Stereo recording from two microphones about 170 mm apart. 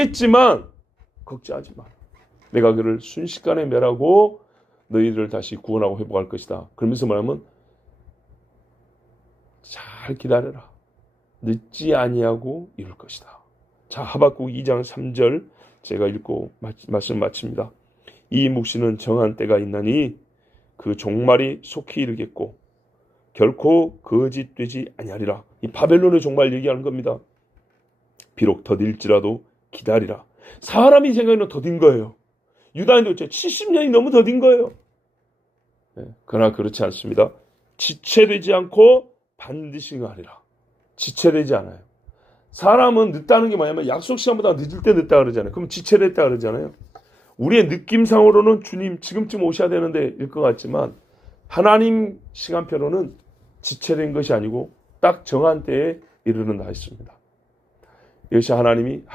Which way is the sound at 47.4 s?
5° left (ahead or behind).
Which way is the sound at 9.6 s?
10° left (ahead or behind).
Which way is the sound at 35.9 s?
10° left (ahead or behind).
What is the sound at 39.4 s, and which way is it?
Speech, 10° left (ahead or behind).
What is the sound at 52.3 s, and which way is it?
Speech, 10° left (ahead or behind).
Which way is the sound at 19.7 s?
10° left (ahead or behind).